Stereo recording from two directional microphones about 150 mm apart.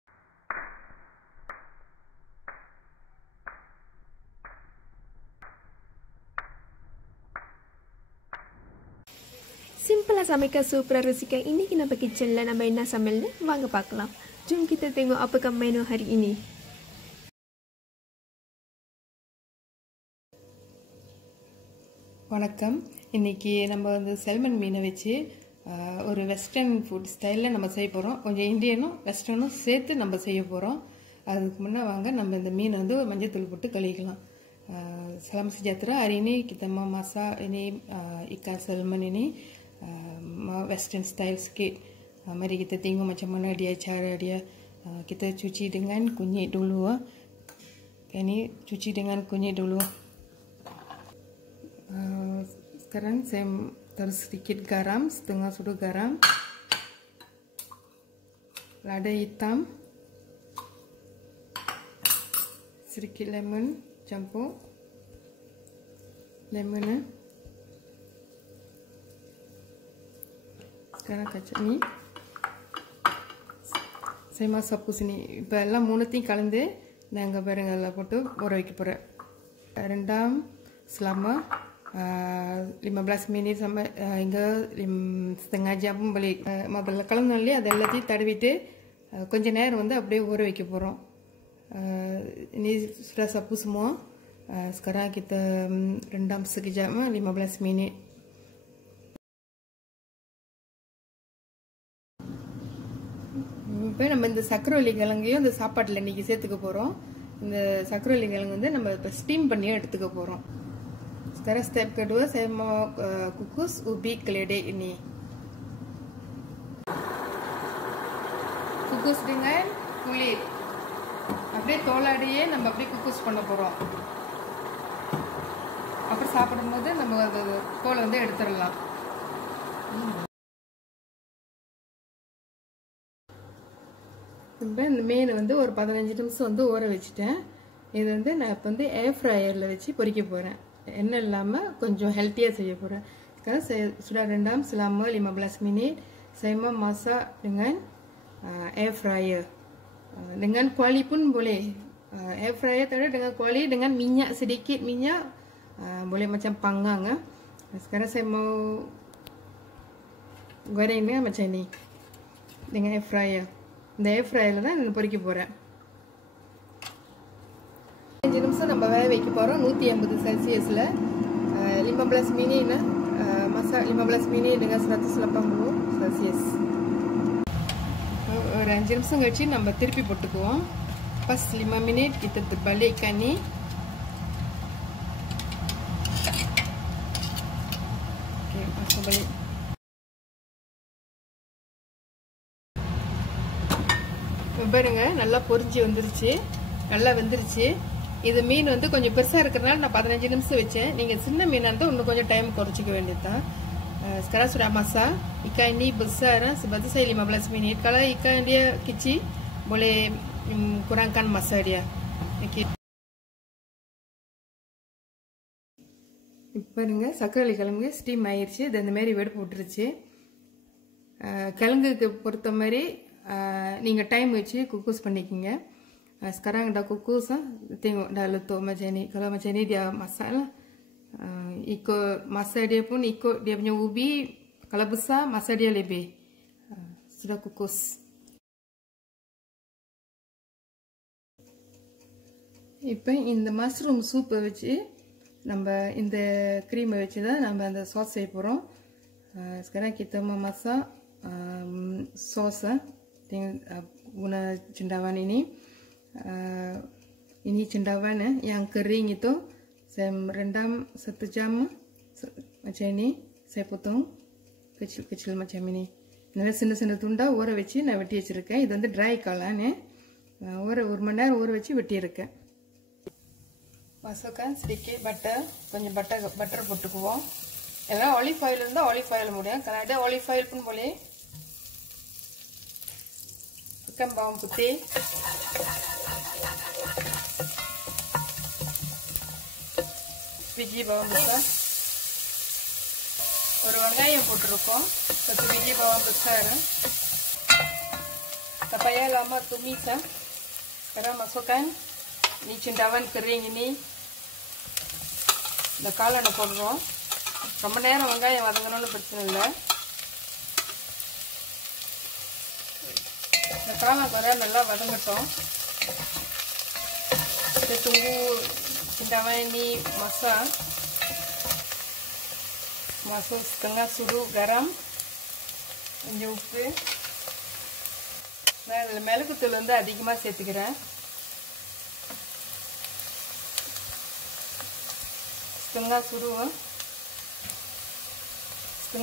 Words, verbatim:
சிம்பிளாக சமைக்க சூப்பராக ருசிக்க இன்றைக்கி நம்ம கிச்சனில் நம்ம என்ன சமையல்னு வாங்க பார்க்கலாம். Jom kita tengok apakah menu hari ini. வணக்கம். இன்னைக்கு நம்ம வந்து செல்மன் மீனை வச்சு ஒரு வெஸ்டர்ன் ஃபுட் ஸ்டைலில் நம்ம செய்ய போகிறோம். கொஞ்சம் இந்தியனும் வெஸ்டர்னும் சேர்த்து நம்ம செய்ய போகிறோம். அதுக்கு முன்னே வாங்க நம்ம இந்த மீனை வந்து மஞ்சள் தூள் போட்டு கழுவிக்கலாம். Salam sejahtera. Hari ini kita mau masak ini uh, ikan salmon ini uh, western style sikit. Uh, mari kita tengok macam mana dia cara dia. Uh, kita cuci dengan kunyit dulu. Uh. Ini cuci dengan kunyit dulu. Uh, sekarang saya taruh sedikit garam, setengah sudu garam. Lada hitam. Sedikit lemon campur. Lemon. Eh. Sekarang kacang ni. Saya masak sapu sini. இப்போ எல்லாம் மூணுத்தையும் கலந்து நாங்க பாருங்க எல்லாம் போட்டு ஊற வைக்க போறேன். Rendam selama uh, lima belas minit sampai uh, hingga lim, setengah jam pun boleh. Uh, முதல்ல கலந்தோம்ல அது எல்லாத்தையும் தடவிட்டு uh, கொஞ்ச நேரம் வந்து அப்படியே ஊற வைக்க போறோம். Uh, ini sudah sapu semua. Uh, sekarang kita um, rendam sekejap lima belas minit. இப்போ நம்ம இந்த சக்கரவள்ளி கிழங்கையும் இந்த சாப்பாட்டில் இன்னைக்கு சேர்த்துக்க போகிறோம். இந்த சக்கரவள்ளி கிழங்கு வந்து நம்ம இப்போ ஸ்டீம் பண்ணியும் எடுத்துக்க போகிறோம். Sekarang step kedua saya mau uh, kukus ubi keledek ini. Kukus dengan kulit. அப்படியே தோலாடியே நம்ம அப்படியே குக்குஸ் பண்ண போகிறோம். அப்புறம் சாப்பிடும்போது நம்ம அது தோலை வந்து எடுத்துடலாம். இப்போ இந்த மீன் வந்து ஒரு பதினஞ்சு நிமிஷம் வந்து ஊற வச்சுட்டேன். இது வந்து நான் இப்போ வந்து ஏர் ஃப்ரையரில் வச்சு பொரிக்க போகிறேன். எண்ணெய் இல்லாமல் கொஞ்சம் ஹெல்த்தியாக செய்ய போகிறேன். Sekarang saya sudah rendam selama lima belas minit. Saya mau masak dengan uh, air fryer. Uh, dengan kuali pun boleh. Uh, air fryer tak ada dengan kuali dengan minyak sedikit minyak uh, boleh macam panggang. Uh. Sekarang saya mau goreng dengan macam ni dengan air fryer. இந்த ஏர் ஃப்ரையரில் தான் நான் பொரிக்க போகிறேன். அஞ்சு நிமிஷம் நம்ம வேக வைக்க போகிறோம் நூற்றி ஐம்பது செல்சியஸில். lima belas minit uh, masak lima belas minit dengan seratus lapan puluh celsius. ஒரு அஞ்சு நிமிஷம் கழிச்சு நம்ம திருப்பி போட்டுக்குவோம். Pas lima minit kita terbalikkan ni. Okay, aku balik. பாருங்க நல்லா பொரிஞ்சு வந்துருச்சு, நல்லா வெந்துருச்சு. இது மீன் வந்து கொஞ்சம் பெருசா இருக்கிறதுனால நான் பதினஞ்சு நிமிஷம் வச்சேன். நீங்க சின்ன மீனா இருந்தா இன்னும் கொஞ்சம் டைம் குறைச்சிக்க வேண்டியதுதான். Sekarang sudah masak. Ikan ini besar, sebab saya lima belas minit. Kalau ikan dia kecil, boleh kurangkan masa dia. Okay. பாருங்க சக்கரவள்ளி கிழங்கு ஸ்டீம் ஆயிடுச்சு. இது இந்த மாதிரி வெடுப்பு விட்டுருச்சு. கிழங்குக்கு பொறுத்த மாதிரி நீங்க டைம் வச்சு குக்கூஸ் பண்ணிக்கிங்க. Sekarang dah kukus, tengok dah letup macam ni. Kalau macam ni dia masak lah. Ikut masa dia pun ikut dia punya ubi. Kalau besar masa dia lebih. Sudah kukus. இப்போ இந்த mushroom சூப்பை வச்சு நம்ம இந்த க்ரீமை வச்சு தான் நம்ம அந்த சாஸ் செய்ய போகிறோம். Sekarang kita memasak sos dengan guna cendawan ini. Ini cendawan yang kering itu saya merendam satu jam macam ini. Saya potong kecil-kecil macam ini. Ini சின்ன-சின்ன துண்டா ஊற வச்சு நான் வெட்டி வச்சிருக்கேன். இது வந்து dry காளான். ஒரு ஒரு மணி நேரம் ஊற வச்சு வெட்டி இருக்கேன். Masukkan sedikit butter, கொஞ்சம் butter butter போட்டுக்குவோம். எல்லாம் olive oil இருந்தா olive oil முடியும். Kalau ada olive oil pun boleh. Masukkan bawang putih. Biji bawang besar. ஒரு வெங்காயம் போட்டுருக்கோம். satu biji bawang besar. Tak payah lama tumis. Sekarang masukkan ini cendawan kering ini. இந்த காளானை போடுறோம். ரொம்ப நேரம் வெங்காயம் வதங்கணும்னு பிரச்சனை இல்லை. இந்த காளான் வர நல்லா வதங்கட்டும். Kita tunggu cendawan ini masak. Masuk setengah sudu garam, கொஞ்சம் உப்பு. நான் இதில் மிளகுத்தூள் வந்து அதிகமாக சேர்த்துக்கிறேன். setengah sudu,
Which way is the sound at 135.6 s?
45° right (ahead or behind).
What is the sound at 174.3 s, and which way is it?
Speech, 25° right (ahead or behind).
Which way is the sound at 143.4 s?
55° right (ahead or behind).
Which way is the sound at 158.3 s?
55° right (ahead or behind).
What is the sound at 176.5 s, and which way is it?
Vehicle, 10° left (ahead or behind).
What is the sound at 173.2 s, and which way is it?
Vehicle, 25° right (ahead or behind).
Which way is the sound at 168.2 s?
20° right (ahead or behind).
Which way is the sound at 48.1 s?
50° left (ahead or behind).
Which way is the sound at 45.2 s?
55° left (ahead or behind).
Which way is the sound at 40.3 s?
50° left (ahead or behind).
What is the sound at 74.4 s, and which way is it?
Speech, 65° left (ahead or behind).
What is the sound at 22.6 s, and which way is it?
A woman's voice, 55° left (ahead or behind).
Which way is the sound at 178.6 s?
50° left (ahead or behind).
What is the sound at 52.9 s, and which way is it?
Speech, 70° left (ahead or behind).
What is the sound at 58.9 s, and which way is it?
Speech, 70° left (ahead or behind).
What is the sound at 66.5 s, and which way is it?
Speech, 65° left (ahead or behind).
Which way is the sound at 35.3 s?
55° left (ahead or behind).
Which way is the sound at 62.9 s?
70° left (ahead or behind).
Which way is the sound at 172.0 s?
25° right (ahead or behind).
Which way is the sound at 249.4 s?
75° right (ahead or behind).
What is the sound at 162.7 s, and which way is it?
A woman's voice, 50° right (ahead or behind).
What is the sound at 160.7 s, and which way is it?
A woman's voice, 45° right (ahead or behind).